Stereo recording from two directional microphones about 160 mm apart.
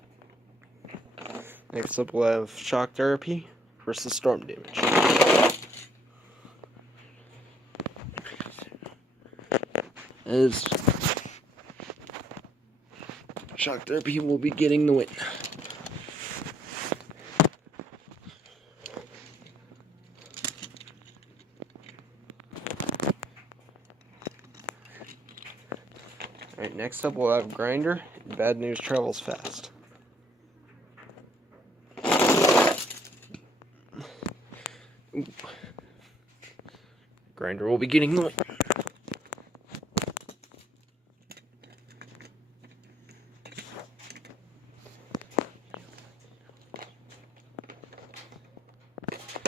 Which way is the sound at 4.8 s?
15° right (ahead or behind).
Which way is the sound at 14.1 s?
10° left (ahead or behind).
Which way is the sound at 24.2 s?
20° right (ahead or behind).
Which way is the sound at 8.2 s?
10° left (ahead or behind).